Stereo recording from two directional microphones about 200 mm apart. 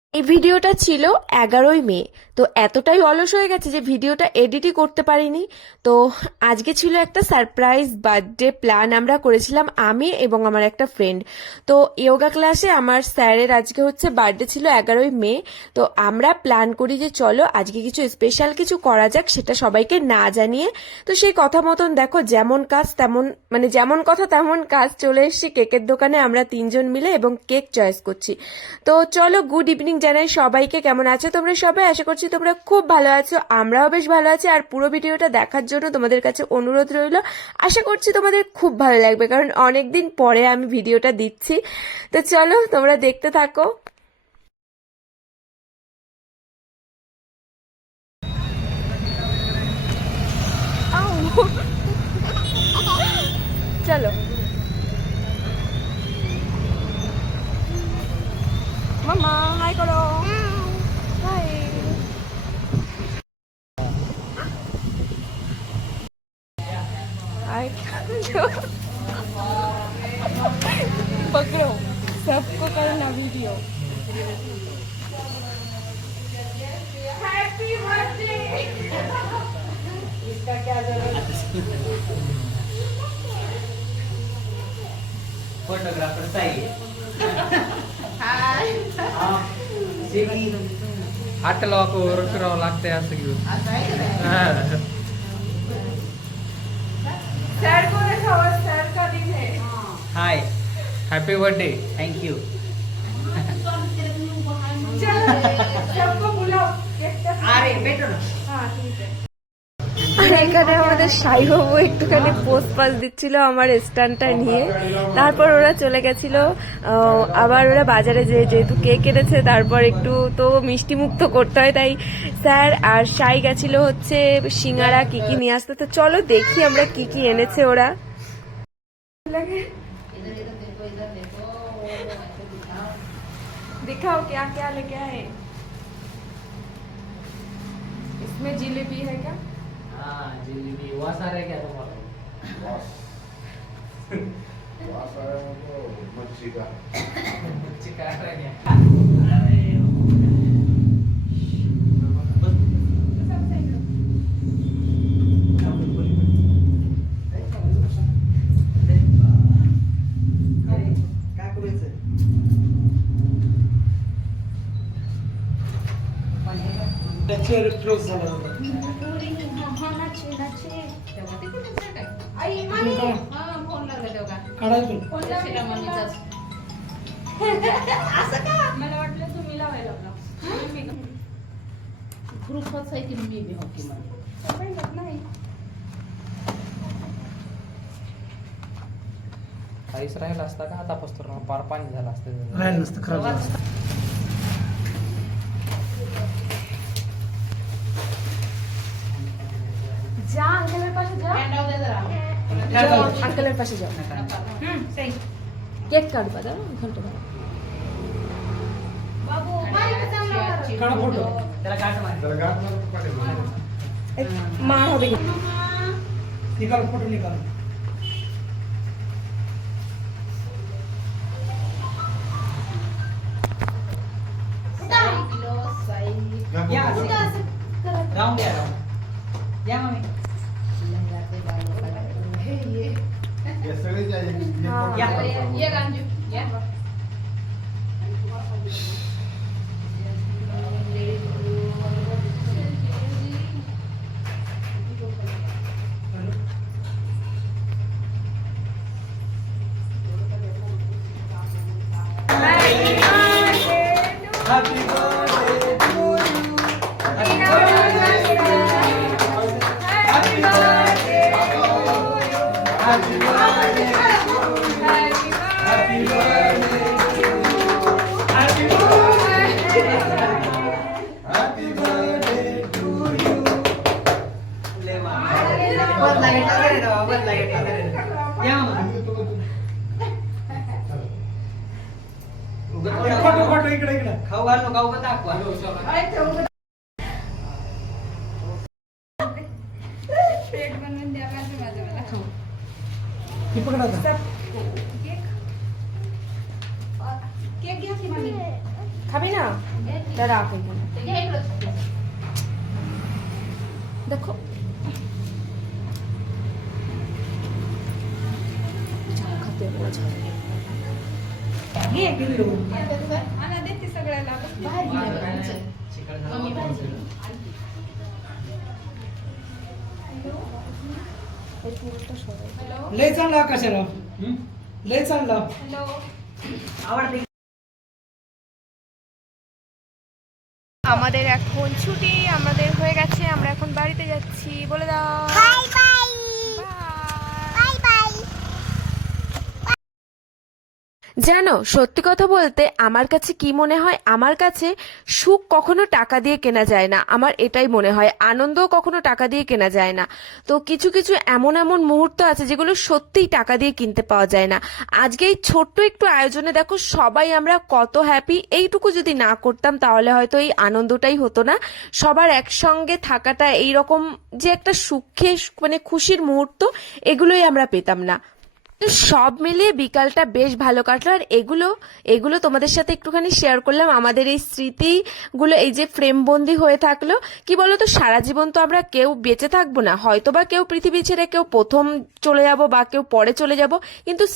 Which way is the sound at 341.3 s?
50° right (ahead or behind).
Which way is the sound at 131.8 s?
Centre (ahead or behind).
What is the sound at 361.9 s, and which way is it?
A woman's voice, 35° right (ahead or behind).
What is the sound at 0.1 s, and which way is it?
A woman's voice, 40° right (ahead or behind).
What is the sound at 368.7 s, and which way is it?
A woman's voice, 45° right (ahead or behind).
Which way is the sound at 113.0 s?
10° right (ahead or behind).